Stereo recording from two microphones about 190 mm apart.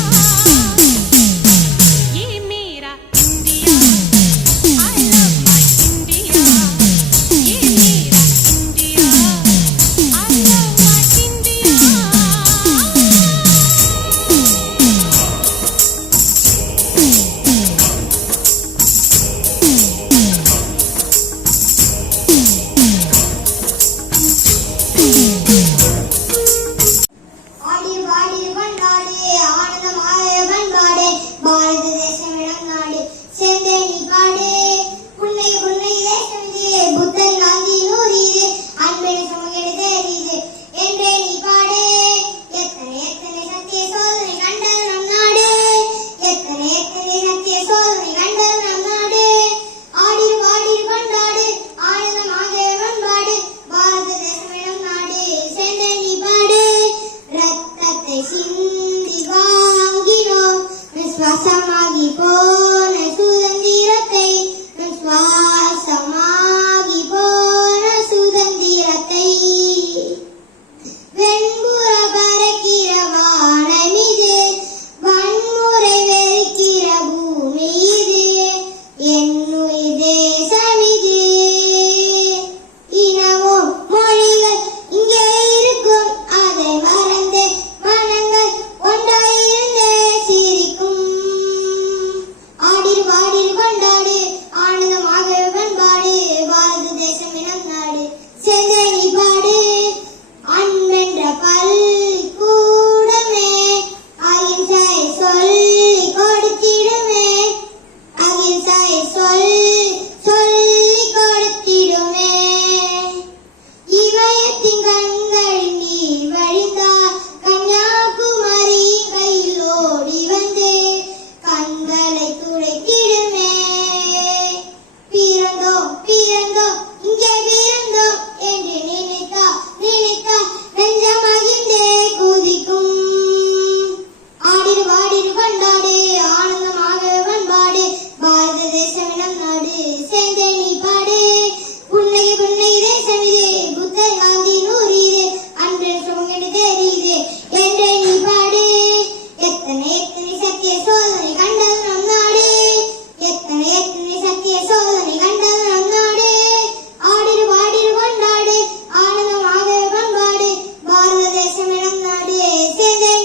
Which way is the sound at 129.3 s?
60° right (ahead or behind).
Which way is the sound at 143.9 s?
55° right (ahead or behind).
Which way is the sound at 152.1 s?
55° right (ahead or behind).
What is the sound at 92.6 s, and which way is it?
Child singing, 60° right (ahead or behind).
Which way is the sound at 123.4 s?
55° right (ahead or behind).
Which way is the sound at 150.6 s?
55° right (ahead or behind).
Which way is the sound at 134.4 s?
60° right (ahead or behind).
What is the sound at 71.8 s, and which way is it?
Child singing, 55° right (ahead or behind).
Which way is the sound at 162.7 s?
55° right (ahead or behind).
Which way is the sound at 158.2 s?
55° right (ahead or behind).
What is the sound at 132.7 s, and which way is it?
Female singing, 55° right (ahead or behind).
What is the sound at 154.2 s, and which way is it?
Child singing, 55° right (ahead or behind).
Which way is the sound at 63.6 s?
55° right (ahead or behind).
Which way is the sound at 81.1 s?
55° right (ahead or behind).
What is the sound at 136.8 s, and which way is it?
Child singing, 55° right (ahead or behind).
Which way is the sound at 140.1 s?
55° right (ahead or behind).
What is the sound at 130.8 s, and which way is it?
Child singing, 60° right (ahead or behind).